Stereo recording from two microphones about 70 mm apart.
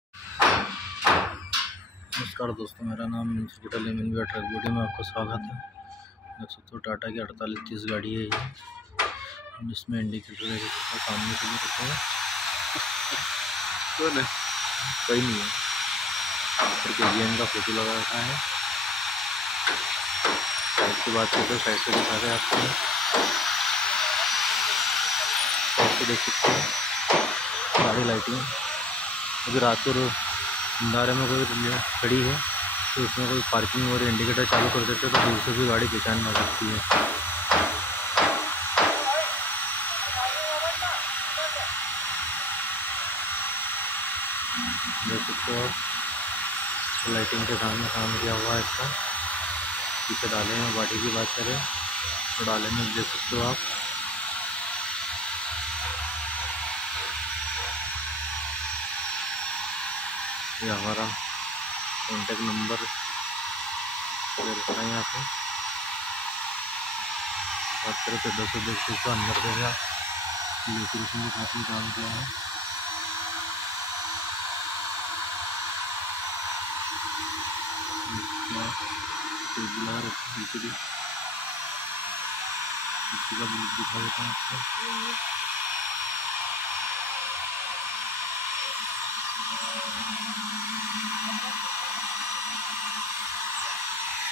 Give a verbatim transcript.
नमस्कार दोस्तों, मेरा नाम पटेल है। इंडिया ट्रक वीडियो में आपका स्वागत है। देख सकते हो टाटा की अड़तालीस तीस गाड़ी है ये, जिसमें इंडिकेटर सामने से भी रखे हैं, तो कोई नहीं है। फिर के का फोटो लगा रखा है। इसके बाद से साइड से दिखा रहे हैं आपको, आपको देख सकते हैं सारी लाइटिंग। अभी रात को अंधारे में कोई खड़ी है तो उसमें कोई पार्किंग और इंडिकेटर चालू कर देते हैं तो दूर से भी गाड़ी पहचान में आ सकती है। देख सकते हो आप लाइटिंग के सामने काम किया हुआ है। इसका पीछे डाले में बॉडी की बात करें तो डाले में देख सकते हो आप ये हमारा कॉन्टेक्ट नंबर दे रखा है यहाँ पे। बात करें तो दस बजे का अंदर देगा डेकोरेशन भी काफ़ी काम किया है। का बुलेट दिखा देता हूँ आपको।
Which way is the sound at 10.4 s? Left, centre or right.
Centre.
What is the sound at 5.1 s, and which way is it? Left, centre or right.
Speech, left.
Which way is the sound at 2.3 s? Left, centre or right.
Centre.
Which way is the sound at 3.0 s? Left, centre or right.
Centre.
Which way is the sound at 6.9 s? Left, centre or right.
Centre.